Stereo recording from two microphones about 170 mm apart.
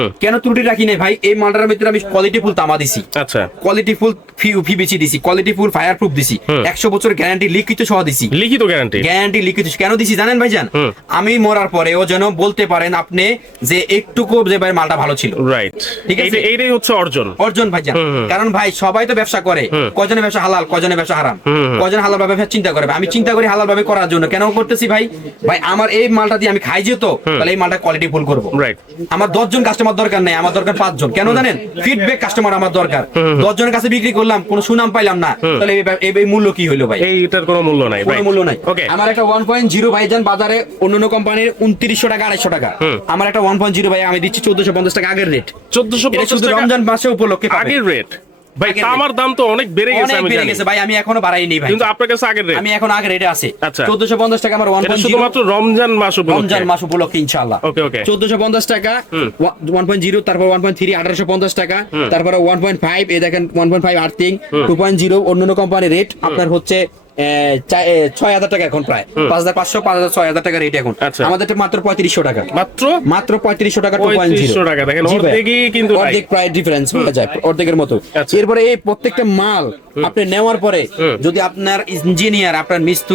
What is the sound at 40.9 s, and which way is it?
Speech, 45° left (ahead or behind).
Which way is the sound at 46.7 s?
10° left (ahead or behind).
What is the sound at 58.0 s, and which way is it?
Speech, 50° left (ahead or behind).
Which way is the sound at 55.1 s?
5° right (ahead or behind).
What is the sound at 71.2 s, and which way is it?
A man's voice, 20° left (ahead or behind).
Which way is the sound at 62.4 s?
50° left (ahead or behind).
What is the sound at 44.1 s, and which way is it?
Speech, 50° left (ahead or behind).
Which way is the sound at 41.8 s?
50° left (ahead or behind).